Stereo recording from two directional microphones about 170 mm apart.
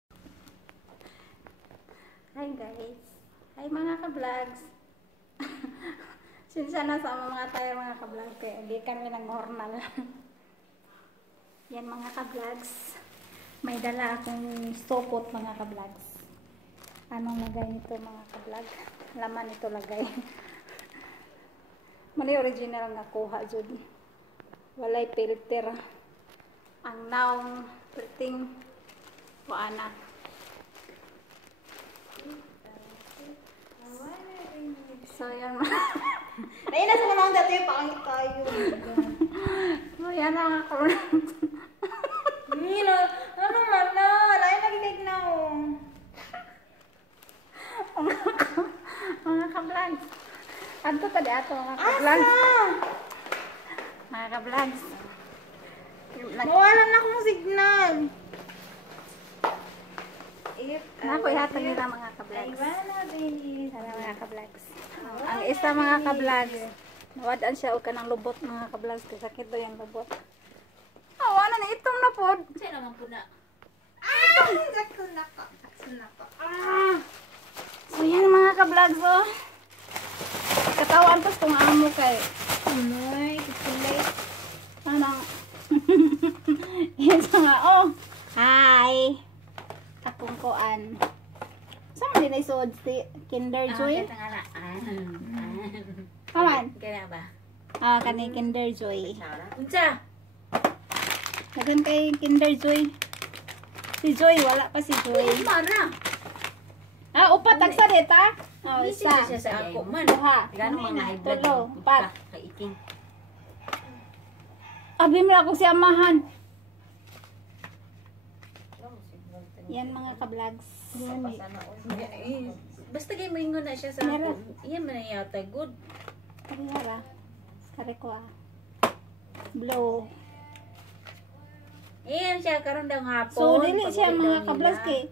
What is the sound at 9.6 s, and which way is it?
Speech, 10° right (ahead or behind).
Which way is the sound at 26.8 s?
25° left (ahead or behind).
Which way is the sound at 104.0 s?
40° right (ahead or behind).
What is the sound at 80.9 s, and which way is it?
Speech, 25° right (ahead or behind).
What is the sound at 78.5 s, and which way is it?
Speech, 20° right (ahead or behind).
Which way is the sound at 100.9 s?
5° right (ahead or behind).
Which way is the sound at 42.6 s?
55° left (ahead or behind).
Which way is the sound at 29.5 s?
25° left (ahead or behind).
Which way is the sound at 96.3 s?
30° right (ahead or behind).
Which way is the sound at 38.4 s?
25° left (ahead or behind).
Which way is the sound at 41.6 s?
20° left (ahead or behind).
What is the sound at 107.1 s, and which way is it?
A woman's voice, 40° right (ahead or behind).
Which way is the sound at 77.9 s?
25° left (ahead or behind).